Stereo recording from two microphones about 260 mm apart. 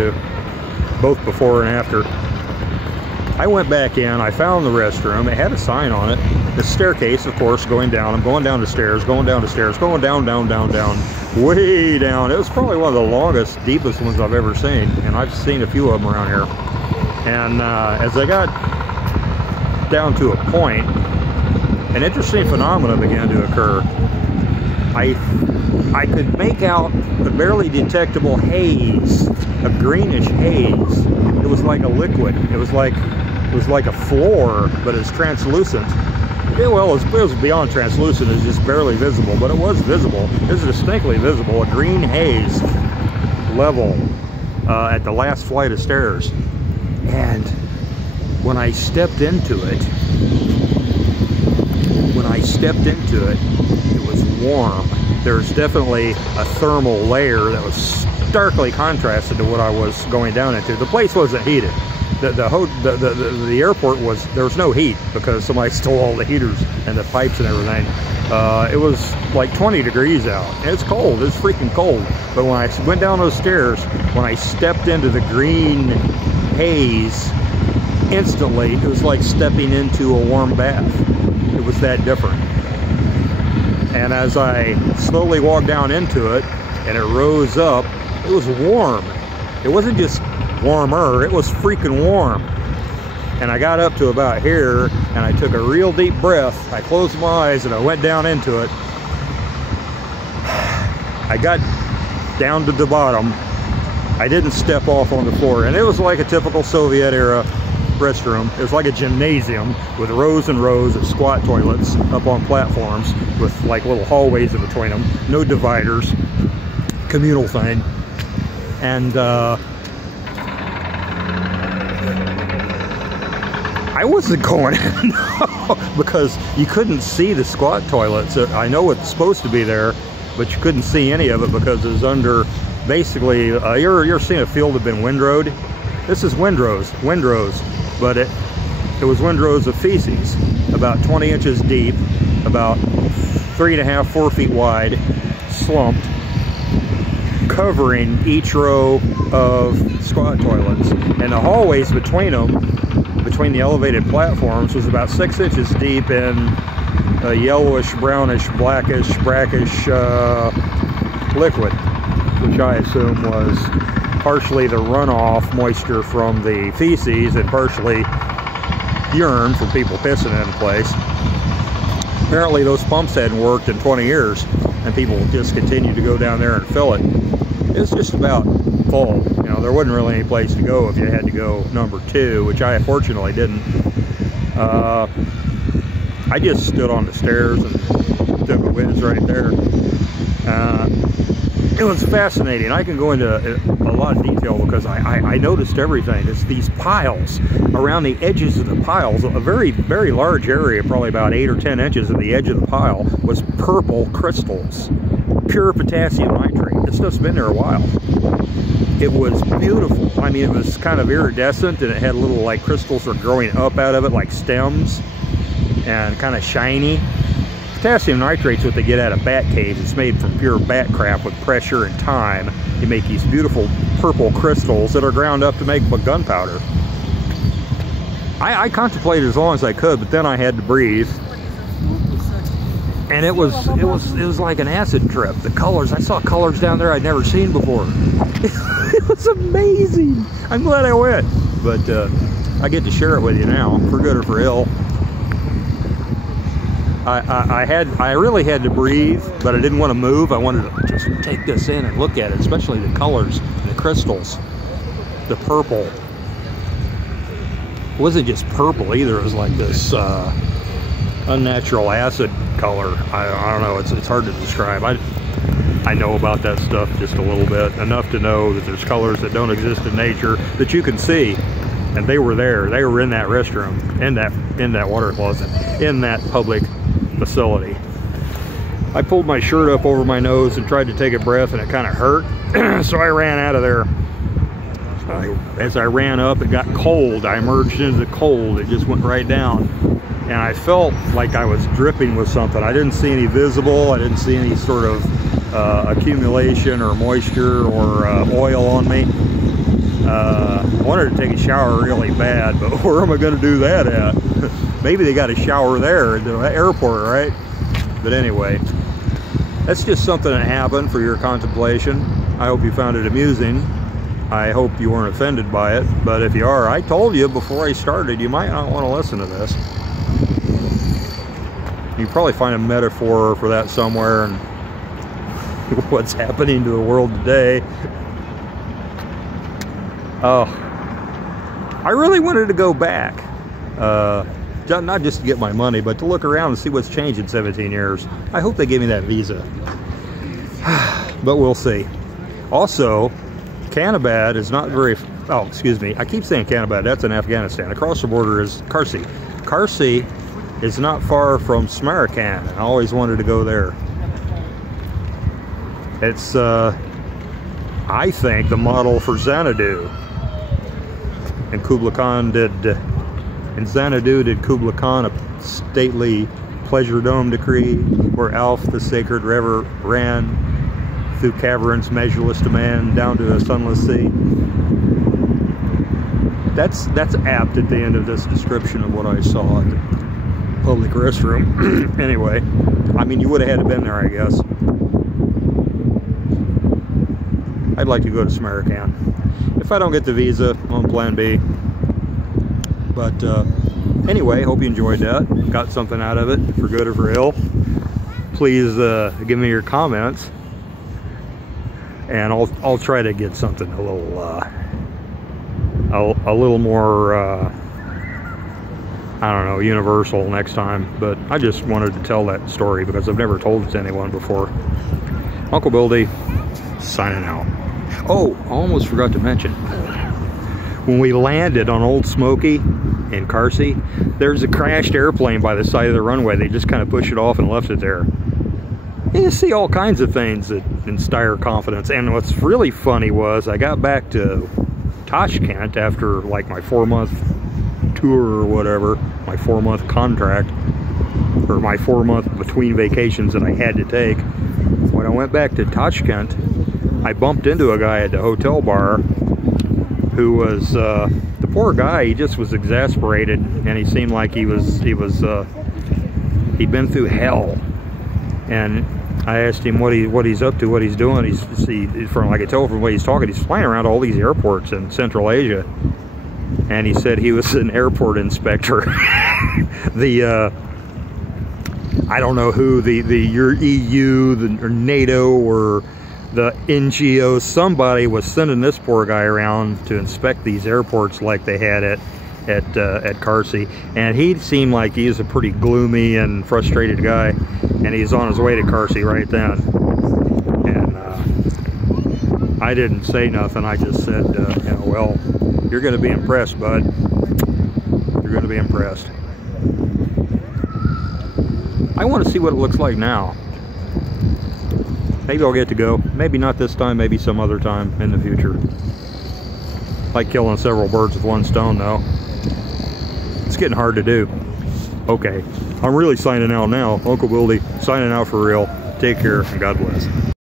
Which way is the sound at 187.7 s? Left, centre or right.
Centre.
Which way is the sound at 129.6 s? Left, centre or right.
Centre.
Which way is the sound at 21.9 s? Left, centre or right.
Centre.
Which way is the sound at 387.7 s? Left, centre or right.
Centre.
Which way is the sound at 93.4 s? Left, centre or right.
Centre.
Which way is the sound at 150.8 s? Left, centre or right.
Centre.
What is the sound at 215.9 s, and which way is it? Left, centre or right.
Speech, centre.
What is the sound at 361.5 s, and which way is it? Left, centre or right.
Speech, centre.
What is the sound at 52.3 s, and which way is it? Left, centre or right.
Speech, centre.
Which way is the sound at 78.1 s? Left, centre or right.
Centre.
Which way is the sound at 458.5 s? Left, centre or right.
Centre.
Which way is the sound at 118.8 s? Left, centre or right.
Centre.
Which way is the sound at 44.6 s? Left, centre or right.
Centre.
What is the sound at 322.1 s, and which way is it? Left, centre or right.
Speech, centre.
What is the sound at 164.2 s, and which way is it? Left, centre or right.
Speech, centre.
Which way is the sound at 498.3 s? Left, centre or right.
Centre.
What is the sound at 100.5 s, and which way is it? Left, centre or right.
Vehicle, centre.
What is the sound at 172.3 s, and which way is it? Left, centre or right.
Speech, centre.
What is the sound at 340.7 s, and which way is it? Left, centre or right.
Speech, centre.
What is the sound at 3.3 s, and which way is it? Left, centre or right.
Speech, centre.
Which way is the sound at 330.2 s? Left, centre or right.
Centre.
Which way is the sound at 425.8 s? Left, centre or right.
Centre.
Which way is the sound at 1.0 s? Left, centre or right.
Centre.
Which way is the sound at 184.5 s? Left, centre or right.
Centre.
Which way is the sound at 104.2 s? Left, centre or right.
Centre.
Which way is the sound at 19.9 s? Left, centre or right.
Centre.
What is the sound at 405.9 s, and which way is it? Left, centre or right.
Speech, centre.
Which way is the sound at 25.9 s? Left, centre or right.
Centre.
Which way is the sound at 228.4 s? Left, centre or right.
Centre.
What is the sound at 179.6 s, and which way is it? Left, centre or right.
Speech, centre.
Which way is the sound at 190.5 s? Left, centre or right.
Centre.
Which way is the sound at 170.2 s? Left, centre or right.
Centre.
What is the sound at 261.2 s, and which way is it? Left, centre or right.
Speech, right.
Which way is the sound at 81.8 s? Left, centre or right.
Centre.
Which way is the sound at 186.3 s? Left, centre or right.
Centre.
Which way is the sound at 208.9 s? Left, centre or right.
Centre.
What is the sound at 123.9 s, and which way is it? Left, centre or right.
Speech, centre.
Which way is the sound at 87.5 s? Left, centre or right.
Centre.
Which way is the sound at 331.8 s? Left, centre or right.
Centre.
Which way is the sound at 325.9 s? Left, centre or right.
Centre.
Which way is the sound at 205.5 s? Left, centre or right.
Centre.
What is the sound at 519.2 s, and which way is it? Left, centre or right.
Speech, centre.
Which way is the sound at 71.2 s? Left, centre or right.
Centre.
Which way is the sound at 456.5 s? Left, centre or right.
Centre.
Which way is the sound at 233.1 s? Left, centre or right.
Centre.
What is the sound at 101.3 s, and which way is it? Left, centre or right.
Speech, centre.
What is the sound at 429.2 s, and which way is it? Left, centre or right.
Speech, centre.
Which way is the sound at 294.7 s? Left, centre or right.
Centre.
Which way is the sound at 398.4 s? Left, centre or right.
Centre.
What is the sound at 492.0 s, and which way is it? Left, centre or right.
Speech, centre.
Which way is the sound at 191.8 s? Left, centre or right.
Centre.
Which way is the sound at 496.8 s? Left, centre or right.
Centre.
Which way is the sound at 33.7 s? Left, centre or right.
Centre.